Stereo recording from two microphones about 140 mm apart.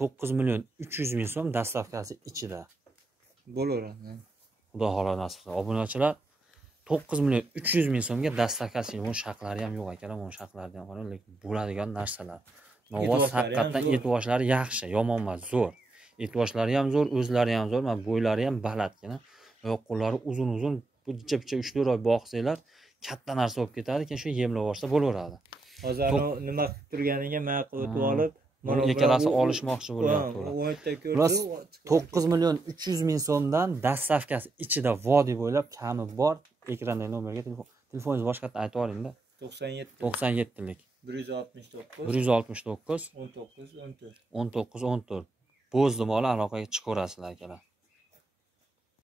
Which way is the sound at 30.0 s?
85° right.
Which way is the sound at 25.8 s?
90° right.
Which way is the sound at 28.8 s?
Centre (ahead or behind).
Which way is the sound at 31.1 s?
20° right (ahead or behind).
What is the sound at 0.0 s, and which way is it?
Speech, 15° right (ahead or behind).